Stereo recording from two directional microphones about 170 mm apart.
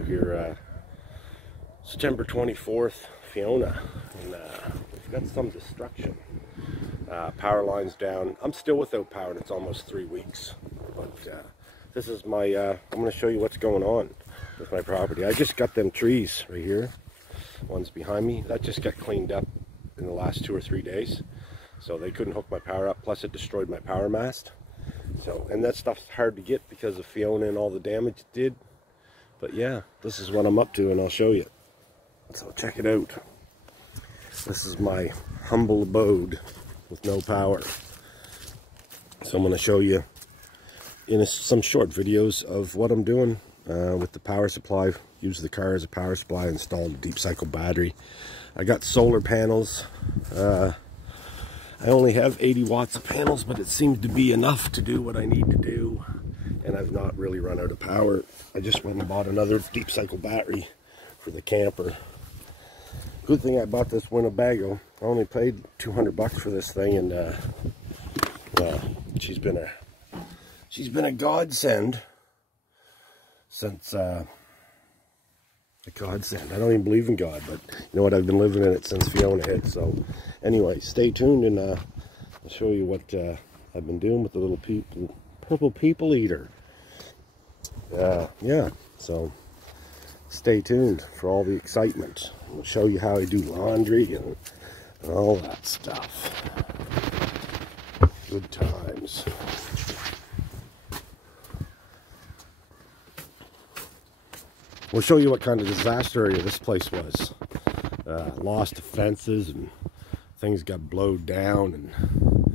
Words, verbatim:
Here, uh, September twenty-fourth, Fiona, and uh, we've got some destruction. Uh, power lines down. I'm still without power, and it's almost three weeks. But uh, this is my, uh, I'm going to show you what's going on with my property. I just got them trees right here. One's behind me. That just got cleaned up in the last two or three days. So they couldn't hook my power up, plus it destroyed my power mast. So, and that stuff's hard to get because of Fiona and all the damage it did. But yeah, this is what I'm up to, and I'll show you. So check it out. This is my humble abode with no power. So I'm going to show you in a, some short videos of what I'm doing uh, with the power supply. Use the car as a power supply, installed a deep cycle battery. I got solar panels. Uh, I only have eighty watts of panels, but it seems to be enough to do what I need to do. And I've not really run out of power. I just went and bought another deep cycle battery for the camper. Good thing I bought this Winnebago. I only paid two hundred bucks for this thing, and uh, uh, she's been a she's been a godsend since uh, a godsend. I don't even believe in God, but you know what? I've been living in it since Fiona hit. So anyway, stay tuned, and uh, I'll show you what uh, I've been doing with the little people. Purple people eater. Uh, yeah, so stay tuned for all the excitement. I'll show you how I do laundry and, and all that stuff. Good times. We'll show you what kind of disaster area this place was. Uh, lost the fences and things got blowed down, and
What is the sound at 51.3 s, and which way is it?
Speech, 35° left (ahead or behind).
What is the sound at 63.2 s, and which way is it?
Speech, 20° left (ahead or behind).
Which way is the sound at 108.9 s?
35° left (ahead or behind).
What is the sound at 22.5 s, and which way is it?
Speech, 5° right (ahead or behind).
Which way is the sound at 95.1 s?
20° left (ahead or behind).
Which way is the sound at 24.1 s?
15° left (ahead or behind).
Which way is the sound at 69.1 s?
35° left (ahead or behind).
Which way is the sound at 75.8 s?
15° left (ahead or behind).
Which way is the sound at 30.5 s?
50° left (ahead or behind).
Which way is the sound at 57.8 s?
50° left (ahead or behind).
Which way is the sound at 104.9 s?
20° left (ahead or behind).